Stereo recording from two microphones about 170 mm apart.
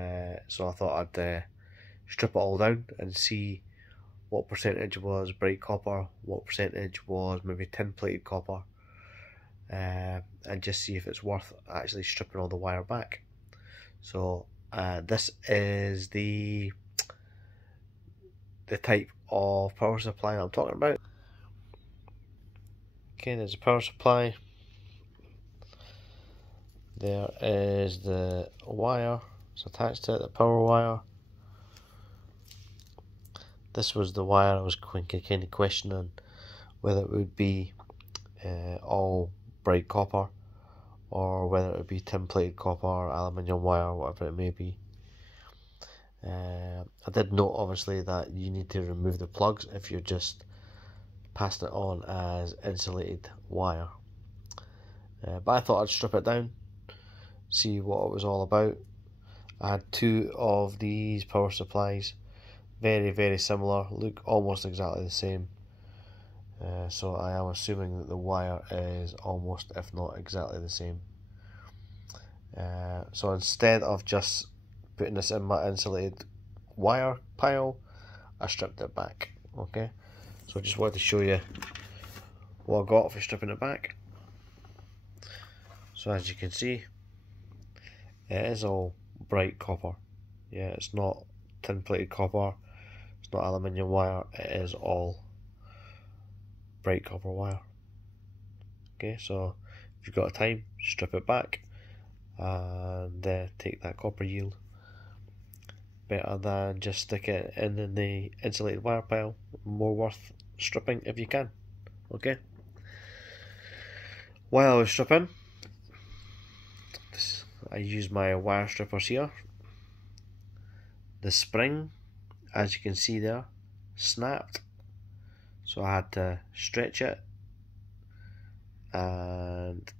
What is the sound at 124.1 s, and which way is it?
Speech, centre (ahead or behind).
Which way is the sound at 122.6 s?
50° right (ahead or behind).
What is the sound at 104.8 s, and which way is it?
Whispering, 15° left (ahead or behind).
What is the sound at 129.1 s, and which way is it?
Speech, centre (ahead or behind).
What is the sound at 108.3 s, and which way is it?
Speech, centre (ahead or behind).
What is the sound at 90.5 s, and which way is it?
Speech, 5° right (ahead or behind).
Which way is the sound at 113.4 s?
5° right (ahead or behind).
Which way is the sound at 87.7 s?
Centre (ahead or behind).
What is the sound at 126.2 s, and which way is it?
Speech, 5° right (ahead or behind).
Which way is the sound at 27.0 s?
Centre (ahead or behind).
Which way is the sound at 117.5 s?
Centre (ahead or behind).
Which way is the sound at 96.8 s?
5° right (ahead or behind).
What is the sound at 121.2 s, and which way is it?
Speech, 5° right (ahead or behind).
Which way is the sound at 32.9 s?
5° right (ahead or behind).